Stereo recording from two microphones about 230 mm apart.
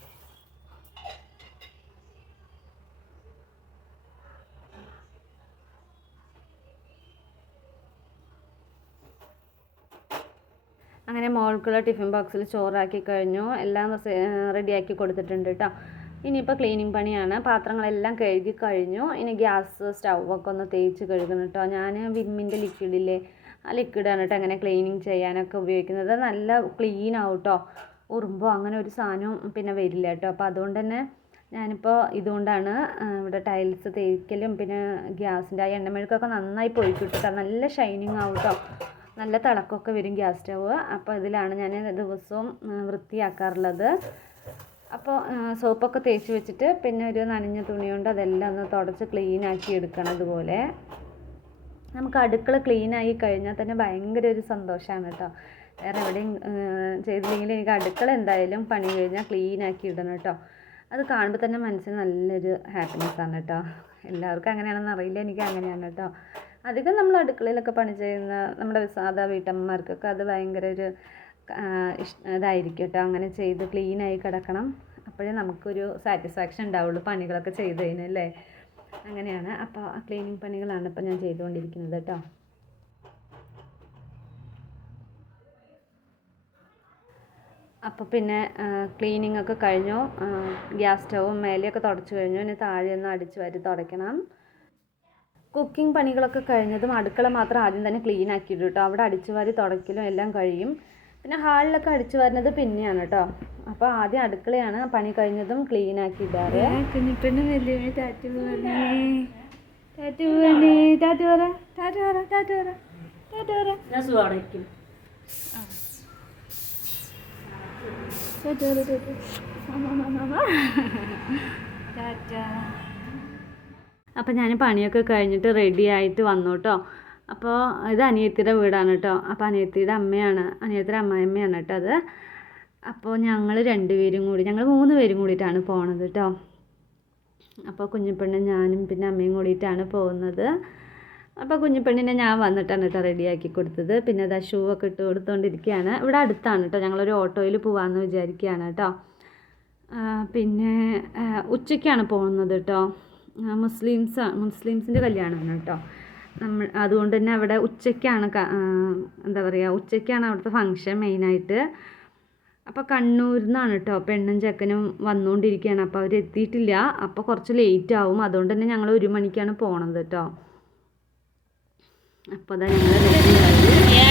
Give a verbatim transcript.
അങ്ങനെ മോൾക്കുള്ള ടിഫിൻ ബോക്സിൽ ചോറാക്കി കഴിഞ്ഞു. എല്ലാം റെഡിയാക്കി കൊടുത്തിട്ടുണ്ട് കേട്ടോ. ഇനിയിപ്പോൾ ക്ലീനിങ് പണിയാണ്. പാത്രങ്ങളെല്ലാം കഴുകി കഴിഞ്ഞു. ഇനി ഗ്യാസ് സ്റ്റൗവൊക്കെ ഒന്ന് തേച്ച് കഴുകണം കേട്ടോ. ഞാൻ വിമ്മിൻ്റെ ലിക്വിഡില്ലേ, ആ ലിക്വിഡാണ് കേട്ടോ അങ്ങനെ ക്ലീനിങ് ചെയ്യാനൊക്കെ ഉപയോഗിക്കുന്നത്. നല്ല ക്ലീൻ ആവും കേട്ടോ. ഉറുമ്പോ അങ്ങനെ ഒരു സാധനവും പിന്നെ വരില്ല കേട്ടോ. അപ്പോൾ അതുകൊണ്ട് തന്നെ ഞാനിപ്പോൾ ഇതുകൊണ്ടാണ് ഇവിടെ ടൈൽസ് തേക്കലും പിന്നെ ഗ്യാസിൻ്റെ ആ എണ്ണമെഴുക്കൊക്കെ നന്നായി പോയി കിട്ടും. നല്ല ഷൈനിങ് ആവും കേട്ടോ. നല്ല തിളക്കമൊക്കെ വരും ഗ്യാസ് സ്റ്റവ്. അപ്പോൾ ഇതിലാണ് ഞാൻ ദിവസവും വൃത്തിയാക്കാറുള്ളത്. അപ്പോൾ സോപ്പൊക്കെ തേച്ച് വെച്ചിട്ട് പിന്നെ ഒരു നനഞ്ഞ തുണി കൊണ്ട് അതെല്ലാം ഒന്ന് തുടച്ച് ക്ലീനാക്കി എടുക്കണം. അതുപോലെ നമുക്ക് അടുക്കള ക്ലീനായി കഴിഞ്ഞാൽ തന്നെ ഭയങ്കര ഒരു സന്തോഷമാണ് കേട്ടോ. വേറെ എവിടെയും ചെയ്തില്ലെങ്കിൽ എനിക്ക് അടുക്കള എന്തായാലും പണി കഴിഞ്ഞാൽ ക്ലീനാക്കി ഇടണം കേട്ടോ. അത് കാണുമ്പോൾ തന്നെ മനസ്സിന് നല്ലൊരു ഹാപ്പിനെസ്സാണ് കേട്ടോ. എല്ലാവർക്കും അങ്ങനെയാണെന്ന് അറിയില്ല, എനിക്ക് അങ്ങനെയാണ് കേട്ടോ. അധികം നമ്മൾ അടുക്കളയിലൊക്കെ പണി ചെയ്യുന്ന നമ്മുടെ സാധാ വീട്ടമ്മമാർക്കൊക്കെ അത് ഭയങ്കര ഒരു ഇഷ്ട ഇതായിരിക്കും കേട്ടോ. അങ്ങനെ ചെയ്ത് ക്ലീനായി കിടക്കണം. അപ്പോഴേ നമുക്കൊരു സാറ്റിസ്ഫാക്ഷൻ ഉണ്ടാവുള്ളൂ പണികളൊക്കെ ചെയ്ത് കഴിഞ്ഞല്ലേ. അങ്ങനെയാണ്. അപ്പോൾ ആ ക്ലീനിങ് പണികളാണ് ഇപ്പോൾ ഞാൻ ചെയ്തുകൊണ്ടിരിക്കുന്നത് കേട്ടോ. അപ്പോൾ പിന്നെ ക്ലീനിങ് ഒക്കെ കഴിഞ്ഞു. ഗ്യാസ് സ്റ്റവും മേലെയൊക്കെ തുടച്ച് കഴിഞ്ഞു. ഇനി താഴെ ഒന്ന് അടിച്ച് വാരി തുടയ്ക്കണം. കുക്കിംഗ് പണികളൊക്കെ കഴിഞ്ഞതും അടുക്കള മാത്രം ആദ്യം തന്നെ ക്ലീൻ ആക്കിയിടും കേട്ടോ. അവിടെ അടിച്ചു വാരി തുടയ്ക്കലും എല്ലാം കഴിയും. പിന്നെ ഹാളിലൊക്കെ അടിച്ചു വരുന്നത് പിന്നെയാണ് കേട്ടോ. അപ്പോൾ ആദ്യം അടുക്കളയാണ് പണി കഴിഞ്ഞതും ക്ലീൻ ആക്കി ഇടാറ്. കുഞ്ഞിപ്പെണ്ണ് വലിയ ടാറ്റു പറഞ്ഞേ, ടാറ്റു പറഞ്ഞേ, ടാറ്റു പറ, ടാറ്റു പറ, ടാറ്റു പറ, ടാറ്റു പറ, ടാറ്റു പറ, ടാറ്റ. അപ്പോൾ ഞാൻ പണിയൊക്കെ കഴിഞ്ഞിട്ട് റെഡി ആയിട്ട് വന്നു കേട്ടോ. അപ്പോൾ ഇത് അനിയത്തിയുടെ വീടാണ് കേട്ടോ. അപ്പോൾ അനിയത്തിയുടെ അമ്മയാണ്, അനിയത്തിയുടെ അമ്മായിയമ്മയാണ് കേട്ടോ അത്. അപ്പോൾ ഞങ്ങൾ രണ്ടുപേരും കൂടി ഞങ്ങൾ മൂന്ന് പേരും കൂടിയിട്ടാണ് പോണത് കേട്ടോ. അപ്പോൾ കുഞ്ഞിപ്പെണ്ണും ഞാനും പിന്നെ അമ്മയും കൂടിയിട്ടാണ് പോകുന്നത്. അപ്പോൾ കുഞ്ഞിപ്പെണ്ണിനെ ഞാൻ വന്നിട്ടാണ് കേട്ടോ റെഡിയാക്കി കൊടുത്തത്. പിന്നെ അത് ഷൂ ഒക്കെ ഇട്ട് കൊടുത്തുകൊണ്ടിരിക്കുകയാണ്. ഇവിടെ അടുത്താണ് കേട്ടോ. ഞങ്ങളൊരു ഓട്ടോയിൽ പോകാമെന്ന് വിചാരിക്കുകയാണ് കേട്ടോ. പിന്നെ ഉച്ചയ്ക്കാണ് പോകുന്നത് കേട്ടോ. മുസ്ലിംസ് മുസ്ലിംസിൻ്റെ കല്യാണമാണ് കേട്ടോ. നമ്മൾ അതുകൊണ്ട് തന്നെ അവിടെ ഉച്ചയ്ക്കാണ് എന്താ പറയുക ഉച്ചയ്ക്കാണ് അവിടുത്തെ ഫങ്ഷൻ മെയിനായിട്ട്. അപ്പോൾ കണ്ണൂരിൽ നിന്നാണ് കേട്ടോ പെണ്ണും ചെക്കനും വന്നുകൊണ്ടിരിക്കുകയാണ്. അപ്പോൾ അവർ എത്തിയിട്ടില്ല. അപ്പോൾ കുറച്ച് ലേറ്റ് ആവും. അതുകൊണ്ട് തന്നെ ഞങ്ങൾ ഒരു മണിക്കാണ് പോണത് കേട്ടോ. അപ്പോൾ അതാ ഞങ്ങൾ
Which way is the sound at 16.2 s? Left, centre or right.
Left.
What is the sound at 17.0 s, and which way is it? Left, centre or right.
A woman's voice, centre.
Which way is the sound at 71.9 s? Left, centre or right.
Centre.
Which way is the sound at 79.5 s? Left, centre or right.
Left.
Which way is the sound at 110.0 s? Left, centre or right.
Centre.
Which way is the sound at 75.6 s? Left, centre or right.
Centre.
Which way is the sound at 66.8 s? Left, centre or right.
Centre.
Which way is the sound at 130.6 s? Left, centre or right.
Centre.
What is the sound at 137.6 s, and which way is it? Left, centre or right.
A woman's voice, centre.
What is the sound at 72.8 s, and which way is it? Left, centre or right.
A woman's voice, left.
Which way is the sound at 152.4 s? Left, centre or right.
Centre.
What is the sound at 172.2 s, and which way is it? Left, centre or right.
A woman's voice, centre.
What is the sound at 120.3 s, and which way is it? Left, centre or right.
A woman's voice, centre.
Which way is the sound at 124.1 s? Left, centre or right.
Centre.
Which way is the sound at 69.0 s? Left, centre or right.
Centre.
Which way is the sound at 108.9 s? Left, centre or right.
Centre.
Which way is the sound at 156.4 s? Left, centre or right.
Centre.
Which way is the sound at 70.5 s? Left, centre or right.
Left.